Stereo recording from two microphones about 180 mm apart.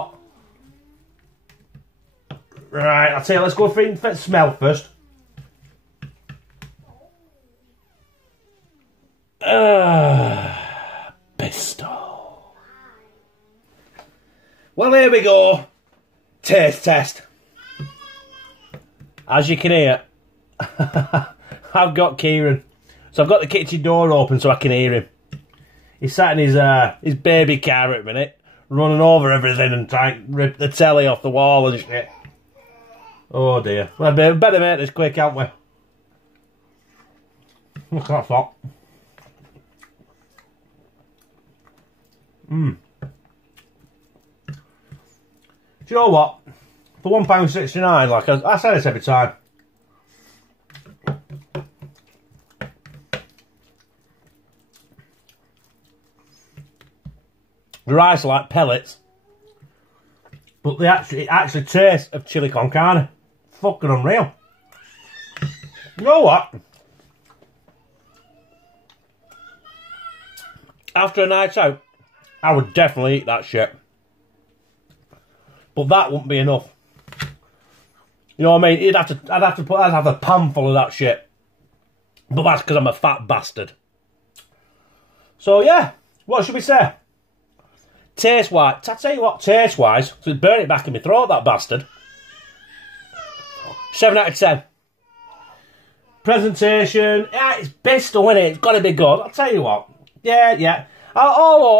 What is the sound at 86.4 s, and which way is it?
Speech, 20° left (ahead or behind).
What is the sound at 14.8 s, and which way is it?
A man's voice, 45° left (ahead or behind).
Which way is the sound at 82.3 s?
30° left (ahead or behind).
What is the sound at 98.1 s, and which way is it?
Speech, 20° left (ahead or behind).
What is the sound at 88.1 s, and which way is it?
Speech, 30° left (ahead or behind).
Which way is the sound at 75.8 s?
25° left (ahead or behind).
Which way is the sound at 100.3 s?
25° left (ahead or behind).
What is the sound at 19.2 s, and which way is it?
A man's voice, 30° left (ahead or behind).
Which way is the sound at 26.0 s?
20° left (ahead or behind).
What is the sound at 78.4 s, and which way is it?
Speech, 25° left (ahead or behind).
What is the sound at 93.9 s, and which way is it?
Speech, 30° left (ahead or behind).